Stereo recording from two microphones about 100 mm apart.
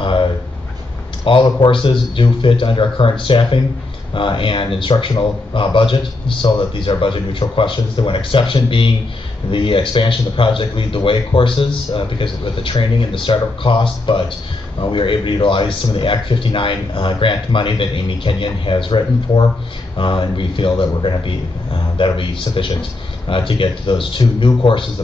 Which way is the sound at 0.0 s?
55° left (ahead or behind).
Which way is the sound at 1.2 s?
55° left (ahead or behind).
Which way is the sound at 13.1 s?
60° left (ahead or behind).